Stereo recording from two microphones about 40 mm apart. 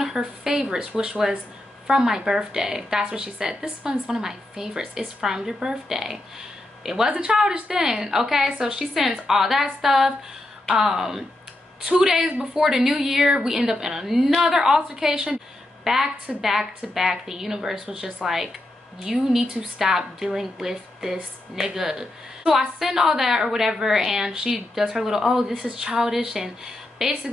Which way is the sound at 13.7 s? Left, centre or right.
Centre.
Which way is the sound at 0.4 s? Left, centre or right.
Centre.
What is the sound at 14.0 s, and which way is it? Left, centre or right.
A woman's voice, centre.